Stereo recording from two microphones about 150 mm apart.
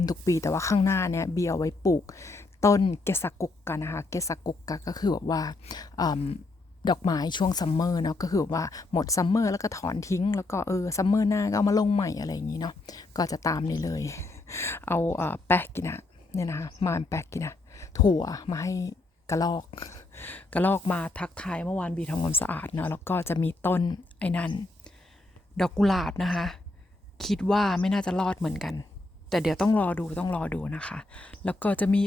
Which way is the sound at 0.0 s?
20° left (ahead or behind).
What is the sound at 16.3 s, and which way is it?
Speech, 20° left (ahead or behind).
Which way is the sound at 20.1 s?
15° left (ahead or behind).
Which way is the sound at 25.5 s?
5° left (ahead or behind).